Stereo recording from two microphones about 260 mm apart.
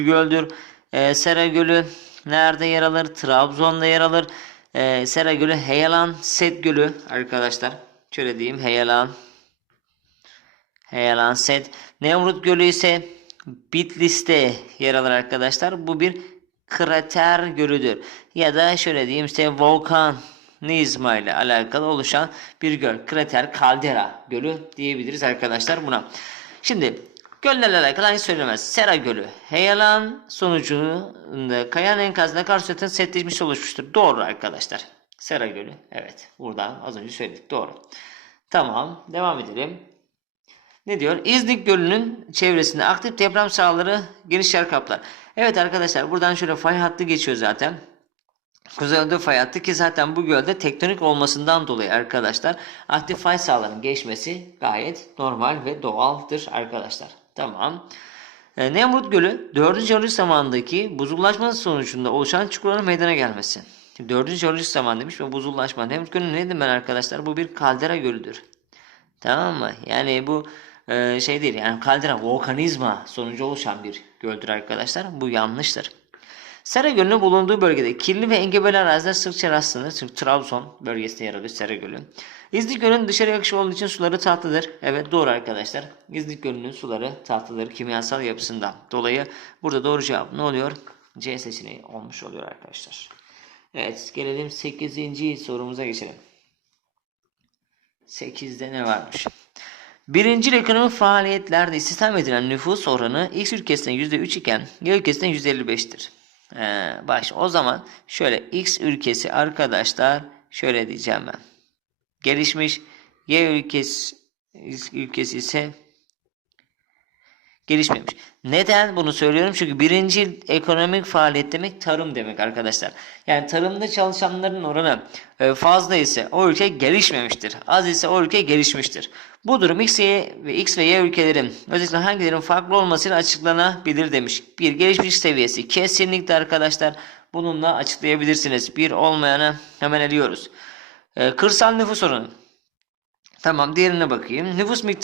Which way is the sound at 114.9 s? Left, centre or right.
Right.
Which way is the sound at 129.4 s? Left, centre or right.
Right.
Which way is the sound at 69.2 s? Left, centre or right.
Right.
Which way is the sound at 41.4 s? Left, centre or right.
Right.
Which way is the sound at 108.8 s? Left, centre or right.
Right.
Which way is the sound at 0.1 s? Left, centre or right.
Right.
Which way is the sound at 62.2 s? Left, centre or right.
Right.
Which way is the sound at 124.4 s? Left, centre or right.
Right.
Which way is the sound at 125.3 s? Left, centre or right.
Right.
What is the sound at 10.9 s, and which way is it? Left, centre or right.
Speech, right.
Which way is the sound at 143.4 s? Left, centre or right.
Right.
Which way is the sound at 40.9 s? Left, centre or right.
Right.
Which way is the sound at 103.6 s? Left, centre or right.
Right.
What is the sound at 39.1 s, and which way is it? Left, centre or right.
Speech, centre.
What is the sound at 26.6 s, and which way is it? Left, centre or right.
A man's voice, right.